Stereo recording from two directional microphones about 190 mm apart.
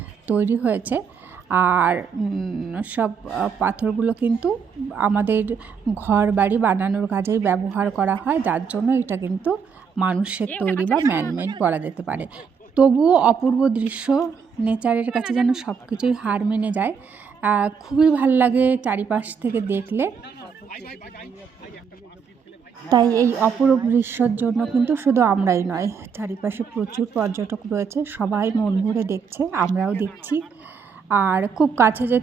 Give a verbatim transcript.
তৈরি হয়েছে। আর সব পাথরগুলো কিন্তু আমাদের ঘর বাড়ি বানানোর কাজেই ব্যবহার করা হয়, যার জন্য এটা কিন্তু মানুষের তৈরি বা ম্যানমেড বলা যেতে পারে। তবুও অপূর্ব দৃশ্য, নেচারের কাছে যেন সব কিছুই হার মেনে যায়। খুবই ভাল লাগে চারিপাশ থেকে দেখলে। তাই এই অপূর্ব দৃশ্যর জন্য কিন্তু শুধু আমরাই নয়, চারিপাশে প্রচুর পর্যটক রয়েছে, সবাই মন ভরে দেখছে, আমরাও দেখছি। আর খুব কাছে যে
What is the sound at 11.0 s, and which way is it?
A woman's voice, 10° right (ahead or behind).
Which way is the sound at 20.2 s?
55° left (ahead or behind).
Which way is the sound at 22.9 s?
20° right (ahead or behind).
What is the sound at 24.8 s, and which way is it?
A woman's voice, 10° right (ahead or behind).